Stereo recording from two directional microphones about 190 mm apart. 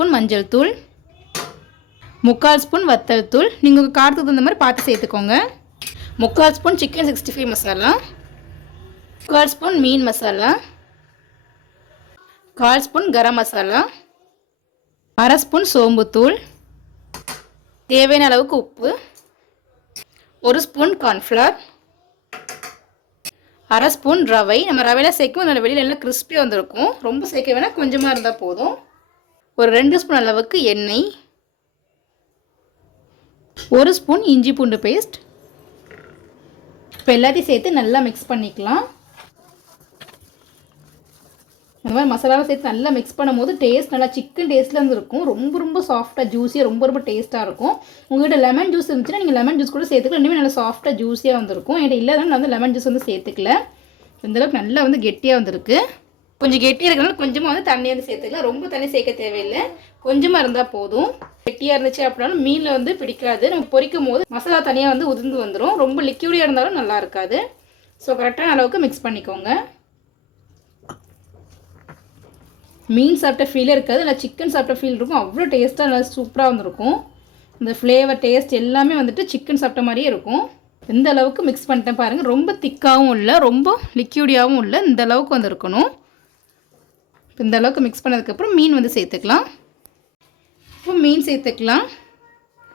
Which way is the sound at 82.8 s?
50° left (ahead or behind).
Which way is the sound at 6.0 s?
35° left (ahead or behind).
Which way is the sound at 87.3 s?
45° left (ahead or behind).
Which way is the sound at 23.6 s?
35° left (ahead or behind).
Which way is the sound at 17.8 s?
40° left (ahead or behind).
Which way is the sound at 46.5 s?
25° left (ahead or behind).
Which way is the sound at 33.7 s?
30° left (ahead or behind).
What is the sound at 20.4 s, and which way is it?
Speech, 35° left (ahead or behind).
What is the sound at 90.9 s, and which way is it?
Speech, 55° left (ahead or behind).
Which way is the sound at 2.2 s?
35° left (ahead or behind).